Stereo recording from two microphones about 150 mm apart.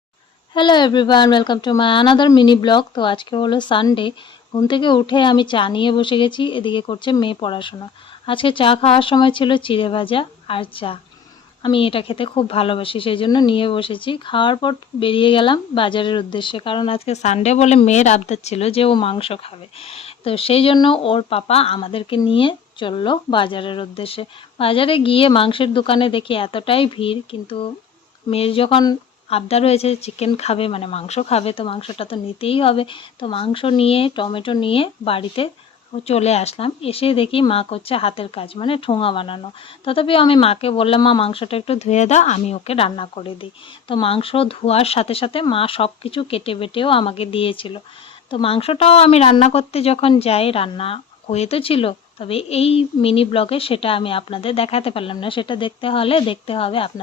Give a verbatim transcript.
Hello everyone, welcome to my another mini blog. তো আজকে হলো সানডে। ঘুম থেকে উঠে আমি চা নিয়ে বসে গেছি, এদিকে করছে মেয়ে পড়াশোনা। আজকে চা খাওয়ার সময় ছিল চিড়ে ভাজা আর চা। আমি এটা খেতে খুব ভালোবাসি, সেই জন্য নিয়ে বসেছি। খাওয়ার পর বেরিয়ে গেলাম বাজারের উদ্দেশ্যে, কারণ আজকে সানডে বলে মেয়ের আবদার ছিল যে ও মাংস খাবে। তো সেই জন্য ওর পাপা আমাদেরকে নিয়ে চললো বাজারের উদ্দেশ্যে। বাজারে গিয়ে মাংসের দোকানে দেখি এতটাই ভিড়, কিন্তু মেয়ের যখন আবদার হয়েছে চিকেন খাবে, মানে মাংস খাবে, তো মাংসটা তো নিতেই হবে। তো মাংস নিয়ে টমেটো নিয়ে বাড়িতে চলে আসলাম। এসে দেখি মা করছে হাতের কাজ, মানে ঠোঙা বানানো। তথাপি আমি মাকে বললাম, মা মাংসটা একটু ধুয়ে দাও, আমি ওকে রান্না করে দিই। তো মাংস ধোয়ার সাথে সাথে মা সব কিছু কেটে বেটেও আমাকে দিয়েছিল। তো মাংসটাও আমি রান্না করতে যখন যাই, রান্না হয়ে তো ছিল, তবে এই মিনি ব্লগে সেটা আমি আপনাদের দেখাতে পারলাম না। সেটা দেখতে হলে দেখতে হবে আপনাদের।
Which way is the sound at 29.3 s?
40° left (ahead or behind).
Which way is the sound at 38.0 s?
40° left (ahead or behind).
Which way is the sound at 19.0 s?
40° left (ahead or behind).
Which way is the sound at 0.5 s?
30° left (ahead or behind).